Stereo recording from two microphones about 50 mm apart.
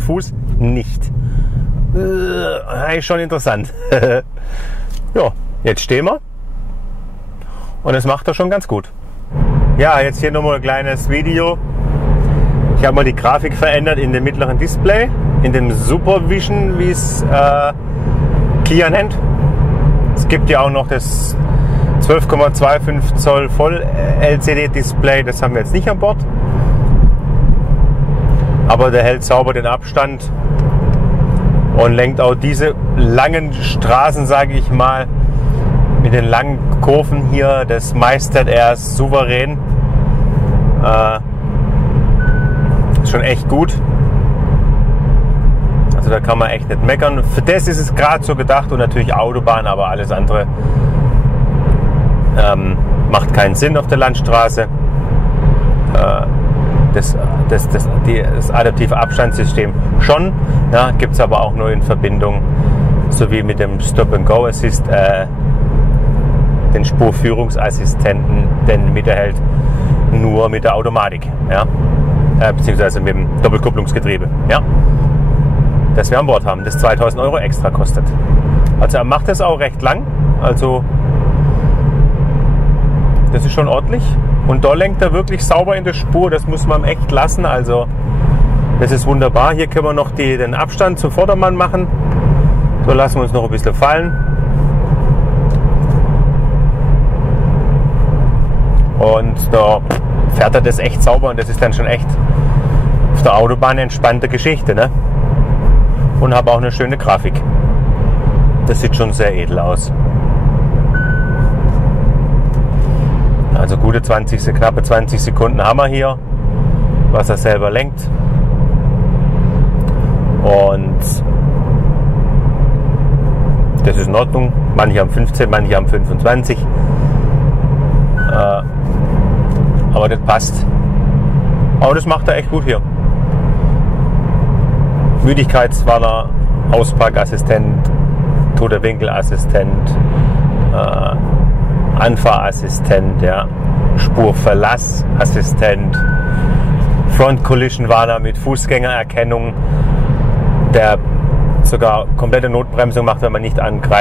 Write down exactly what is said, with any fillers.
Fuß nicht. Äh, ist schon interessant. Ja, jetzt stehen wir. Und es macht er schon ganz gut. Ja, jetzt hier nochmal ein kleines Video. Ich habe mal die Grafik verändert in dem mittleren Display, in dem Supervision, wie es äh, Kia nennt. Es gibt ja auch noch das zwölf Komma fünfundzwanzig Zoll Voll L C D Display, das haben wir jetzt nicht an Bord. Aber der hält sauber den Abstand und lenkt auch diese langen Straßen, sage ich mal, mit den langen Kurven hier, das meistert er souverän. Äh, ist schon echt gut. Also da kann man echt nicht meckern. Für das ist es gerade so gedacht und natürlich Autobahn, aber alles andere ähm, macht keinen Sinn auf der Landstraße. Äh, das, das, das, die, das adaptive Abstandssystem schon, ja, gibt es aber auch nur in Verbindung sowie mit dem Stop-and-Go-Assist, äh, den Spurführungsassistenten, denn miterhält nur mit der Automatik, ja, äh, beziehungsweise mit dem Doppelkupplungsgetriebe, ja, das wir an Bord haben, das zweitausend Euro extra kostet. Also er macht das auch recht lang, also das ist schon ordentlich und da lenkt er wirklich sauber in der Spur, das muss man echt lassen, also das ist wunderbar. Hier können wir noch die, den Abstand zum Vordermann machen, so lassen wir uns noch ein bisschen fallen. Und da fährt er das echt sauber und das ist dann schon echt auf der Autobahn eine entspannte Geschichte, ne? Und habe auch eine schöne Grafik. Das sieht schon sehr edel aus. Also gute zwanzig, knappe zwanzig Sekunden haben wir hier, was er selber lenkt. Und das ist in Ordnung. Manche haben fünfzehn, manche haben fünfundzwanzig. Äh, aber das passt. Aber das macht er echt gut hier. Müdigkeitswarner, Ausparkassistent, toter Winkelassistent, äh, Anfahrassistent, ja, Spurverlassassistent, Front Collision Warner mit Fußgängererkennung, der sogar komplette Notbremsung macht, wenn man nicht angreift.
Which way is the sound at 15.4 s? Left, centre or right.
Left.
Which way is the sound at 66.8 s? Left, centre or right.
Left.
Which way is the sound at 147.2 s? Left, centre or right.
Left.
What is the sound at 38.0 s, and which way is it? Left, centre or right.
Speech, centre.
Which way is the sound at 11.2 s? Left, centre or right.
Left.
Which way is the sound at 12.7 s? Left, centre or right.
Left.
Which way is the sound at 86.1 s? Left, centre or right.
Left.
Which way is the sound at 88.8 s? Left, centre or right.
Left.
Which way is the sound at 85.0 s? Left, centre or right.
Left.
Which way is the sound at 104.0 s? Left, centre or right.
Centre.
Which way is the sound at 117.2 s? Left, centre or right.
Left.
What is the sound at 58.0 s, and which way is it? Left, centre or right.
Speech, left.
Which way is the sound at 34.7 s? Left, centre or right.
Centre.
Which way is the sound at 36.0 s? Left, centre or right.
Left.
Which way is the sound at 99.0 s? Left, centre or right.
Centre.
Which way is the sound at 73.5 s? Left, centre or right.
Left.